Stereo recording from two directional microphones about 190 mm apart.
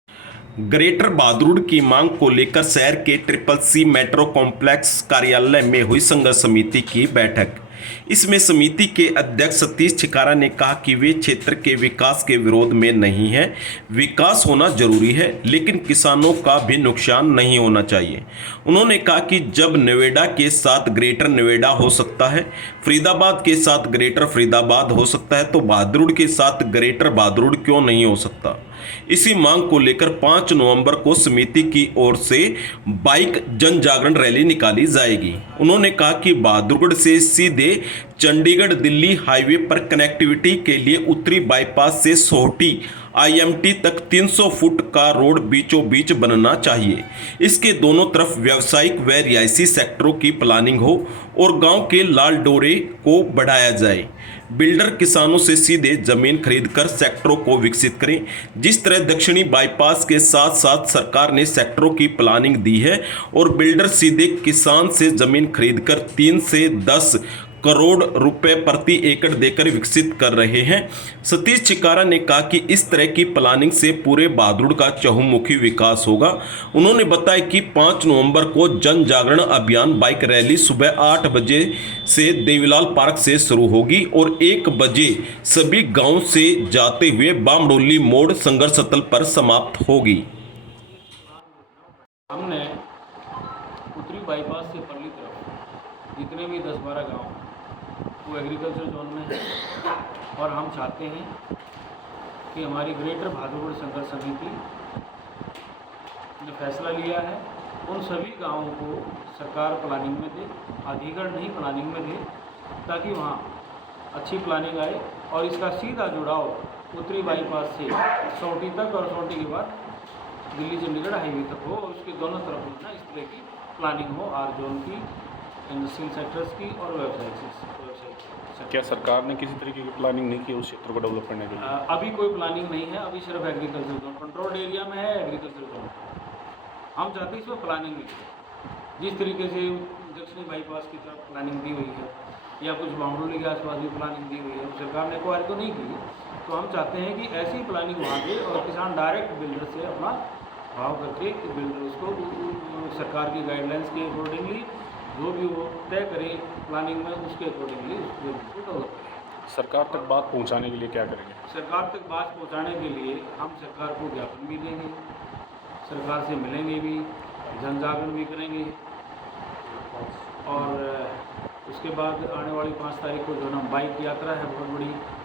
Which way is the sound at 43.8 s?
50° right (ahead or behind).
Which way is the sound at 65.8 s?
45° right (ahead or behind).